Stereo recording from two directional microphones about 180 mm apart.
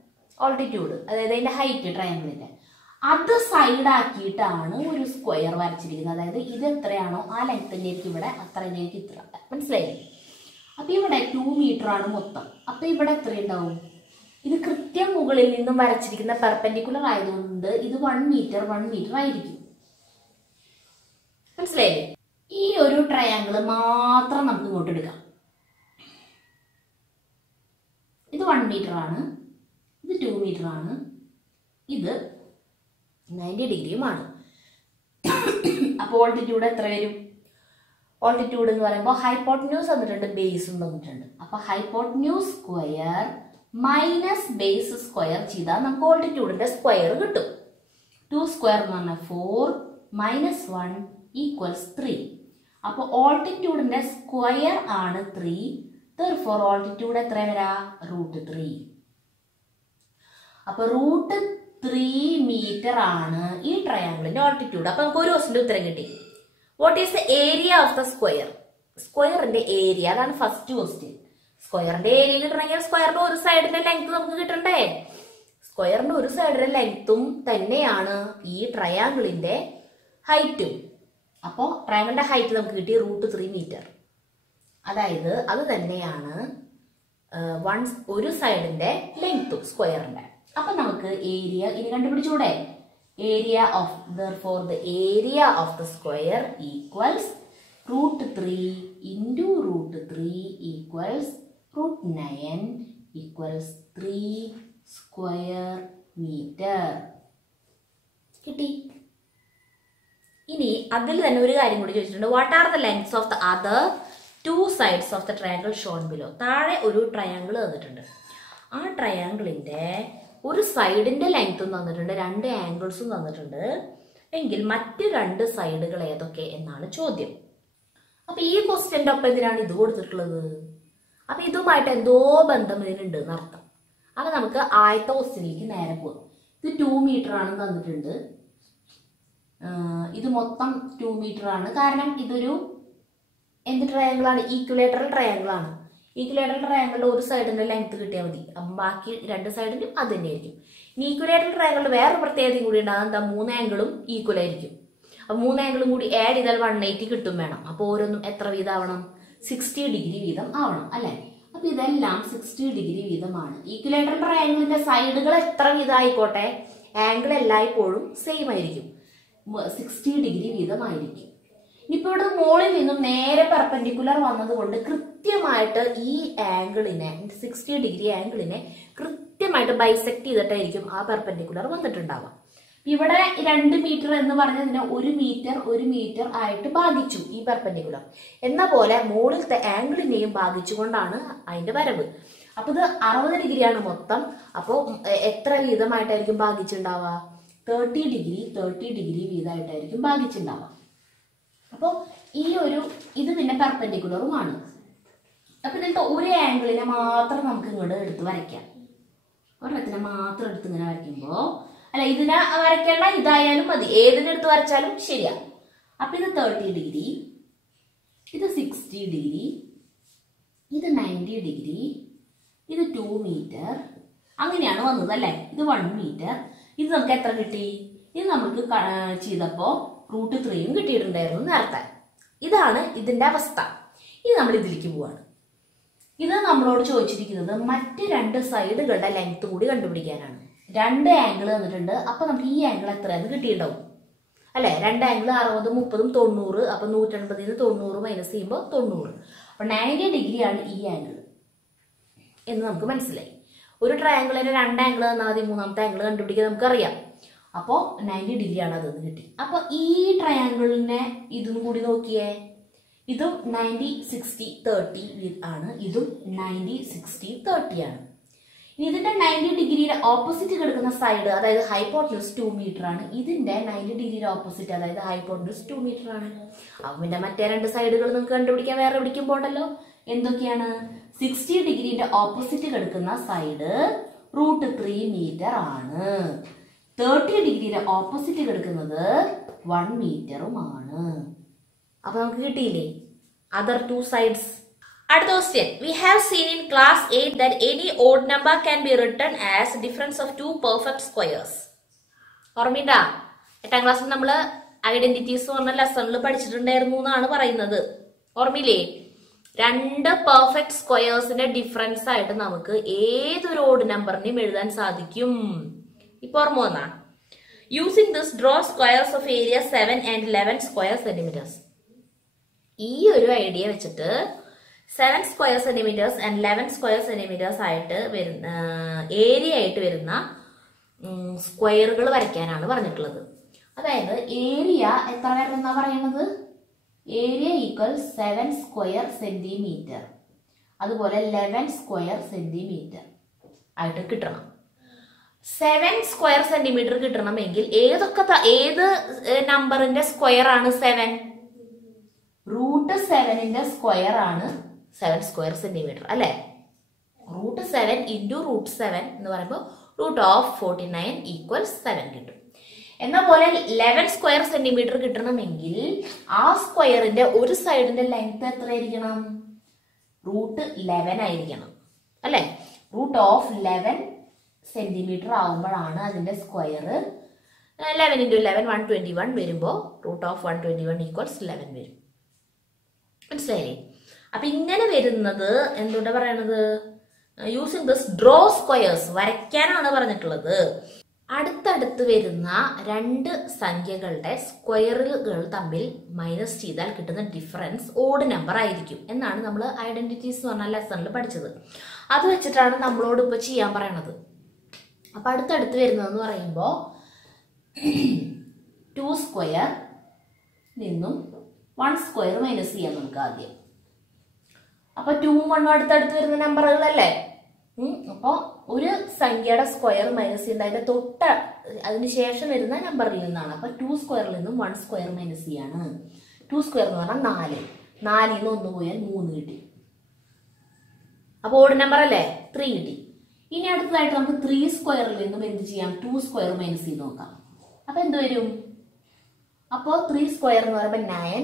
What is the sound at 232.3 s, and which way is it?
Speech, 15° right (ahead or behind).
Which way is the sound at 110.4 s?
10° right (ahead or behind).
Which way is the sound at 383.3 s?
Centre (ahead or behind).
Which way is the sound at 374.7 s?
5° left (ahead or behind).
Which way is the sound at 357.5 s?
Centre (ahead or behind).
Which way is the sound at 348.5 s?
5° right (ahead or behind).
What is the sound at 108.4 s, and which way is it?
A woman's voice, 15° right (ahead or behind).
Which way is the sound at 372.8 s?
5° left (ahead or behind).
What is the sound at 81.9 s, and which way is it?
A woman's voice, 10° right (ahead or behind).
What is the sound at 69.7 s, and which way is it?
A woman's voice, 15° right (ahead or behind).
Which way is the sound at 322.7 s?
Centre (ahead or behind).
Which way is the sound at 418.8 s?
10° right (ahead or behind).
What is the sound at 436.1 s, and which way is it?
A woman's voice, 5° right (ahead or behind).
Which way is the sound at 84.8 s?
10° right (ahead or behind).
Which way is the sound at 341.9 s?
Centre (ahead or behind).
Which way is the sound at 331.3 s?
5° left (ahead or behind).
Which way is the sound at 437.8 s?
10° right (ahead or behind).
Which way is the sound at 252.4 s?
10° right (ahead or behind).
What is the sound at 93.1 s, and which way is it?
A woman's voice, 10° right (ahead or behind).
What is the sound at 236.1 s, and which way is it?
Speech, 5° right (ahead or behind).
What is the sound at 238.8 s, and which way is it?
A woman's voice, 15° right (ahead or behind).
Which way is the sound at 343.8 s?
Centre (ahead or behind).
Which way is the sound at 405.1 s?
5° left (ahead or behind).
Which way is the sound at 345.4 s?
Centre (ahead or behind).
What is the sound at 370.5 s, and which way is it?
A woman's voice, 5° left (ahead or behind).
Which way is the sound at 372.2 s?
5° right (ahead or behind).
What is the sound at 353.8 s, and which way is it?
A woman's voice, 5° left (ahead or behind).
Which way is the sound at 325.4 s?
15° left (ahead or behind).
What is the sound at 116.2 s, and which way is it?
A woman's voice, 5° right (ahead or behind).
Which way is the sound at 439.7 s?
10° right (ahead or behind).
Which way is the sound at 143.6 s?
15° right (ahead or behind).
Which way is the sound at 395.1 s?
Centre (ahead or behind).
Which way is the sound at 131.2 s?
10° right (ahead or behind).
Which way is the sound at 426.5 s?
10° right (ahead or behind).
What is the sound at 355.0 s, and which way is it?
A woman's voice, centre (ahead or behind).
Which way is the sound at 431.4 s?
10° right (ahead or behind).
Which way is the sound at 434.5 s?
5° right (ahead or behind).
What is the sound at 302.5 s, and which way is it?
A woman's voice, 5° left (ahead or behind).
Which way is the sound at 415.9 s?
15° right (ahead or behind).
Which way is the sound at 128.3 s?
10° right (ahead or behind).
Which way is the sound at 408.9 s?
5° right (ahead or behind).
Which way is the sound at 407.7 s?
10° right (ahead or behind).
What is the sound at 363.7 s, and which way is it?
A woman's voice, centre (ahead or behind).